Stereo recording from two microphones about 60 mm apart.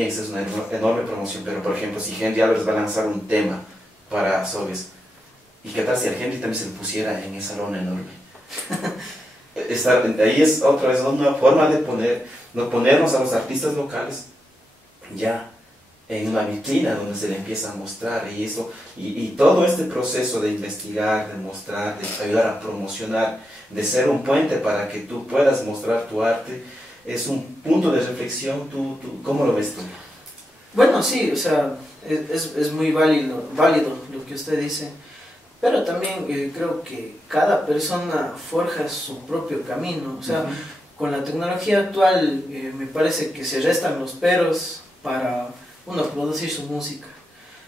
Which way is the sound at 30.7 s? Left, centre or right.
Centre.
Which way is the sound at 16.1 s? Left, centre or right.
Centre.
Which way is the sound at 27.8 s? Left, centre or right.
Centre.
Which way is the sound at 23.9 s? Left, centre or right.
Centre.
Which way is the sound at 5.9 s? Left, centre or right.
Centre.